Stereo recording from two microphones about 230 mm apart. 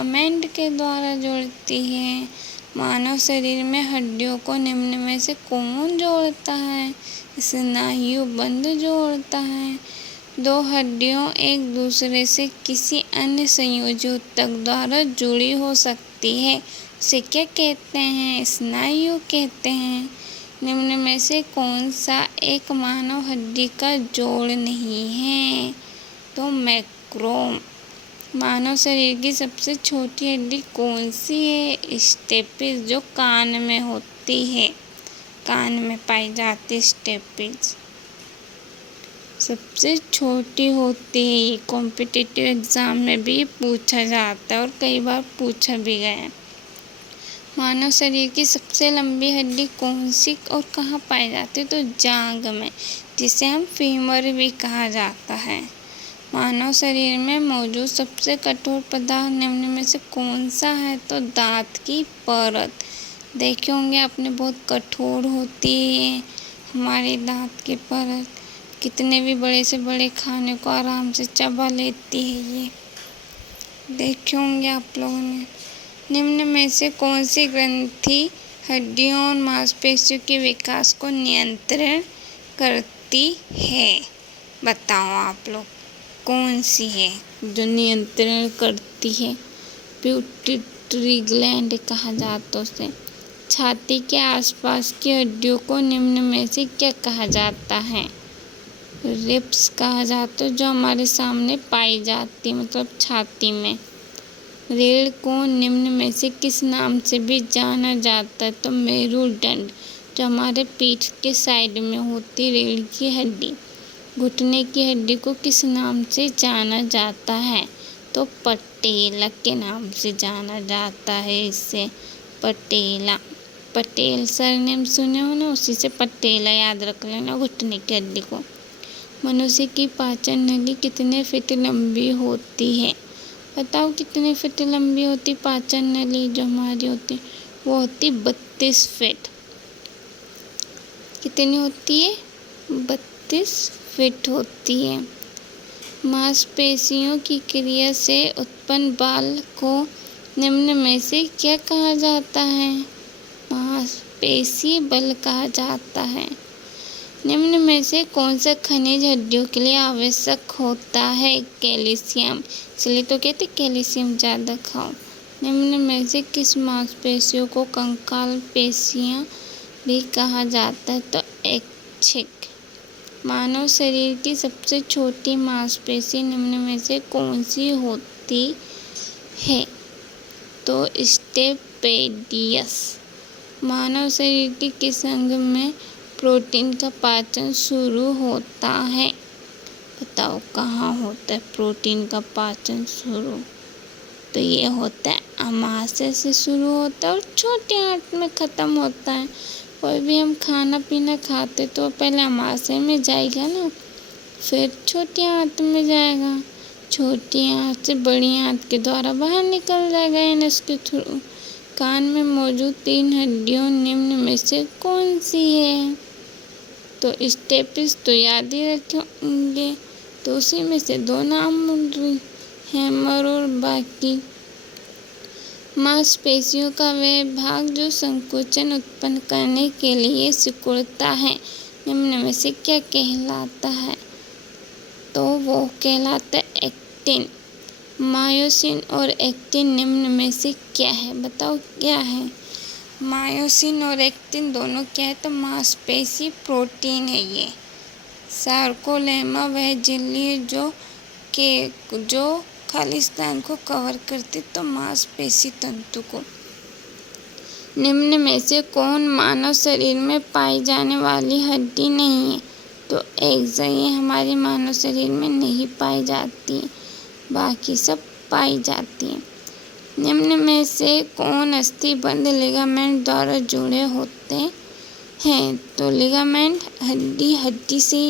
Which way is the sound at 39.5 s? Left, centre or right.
Left.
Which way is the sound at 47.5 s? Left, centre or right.
Left.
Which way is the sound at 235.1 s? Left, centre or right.
Left.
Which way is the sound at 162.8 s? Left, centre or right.
Left.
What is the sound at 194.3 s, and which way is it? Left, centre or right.
Speech, left.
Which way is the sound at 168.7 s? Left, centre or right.
Centre.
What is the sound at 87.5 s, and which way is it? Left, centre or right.
A woman's voice, centre.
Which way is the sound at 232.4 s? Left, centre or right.
Left.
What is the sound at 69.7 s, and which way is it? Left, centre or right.
A woman's voice, left.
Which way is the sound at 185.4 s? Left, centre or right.
Left.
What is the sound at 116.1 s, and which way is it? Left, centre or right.
Speech, left.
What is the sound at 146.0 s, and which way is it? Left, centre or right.
A woman's voice, left.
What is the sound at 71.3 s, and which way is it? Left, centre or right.
A woman's voice, left.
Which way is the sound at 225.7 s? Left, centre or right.
Left.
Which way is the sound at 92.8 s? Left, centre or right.
Left.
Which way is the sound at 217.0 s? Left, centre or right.
Left.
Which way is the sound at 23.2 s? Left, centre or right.
Left.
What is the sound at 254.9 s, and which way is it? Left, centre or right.
A woman's voice, left.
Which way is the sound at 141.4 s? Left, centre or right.
Left.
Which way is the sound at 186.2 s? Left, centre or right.
Left.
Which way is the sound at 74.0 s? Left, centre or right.
Left.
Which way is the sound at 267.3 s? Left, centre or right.
Left.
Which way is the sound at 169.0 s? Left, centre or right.
Left.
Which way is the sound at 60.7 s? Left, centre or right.
Left.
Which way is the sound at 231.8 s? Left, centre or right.
Centre.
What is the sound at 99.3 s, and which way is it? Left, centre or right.
A woman's voice, left.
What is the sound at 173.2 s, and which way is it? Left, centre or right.
Speech, left.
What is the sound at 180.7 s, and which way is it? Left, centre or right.
Speech, left.